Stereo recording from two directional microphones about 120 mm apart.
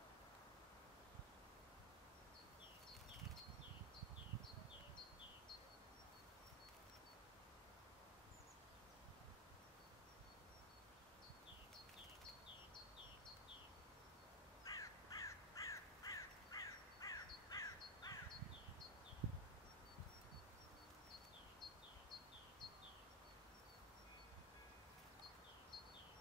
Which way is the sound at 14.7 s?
30° left (ahead or behind).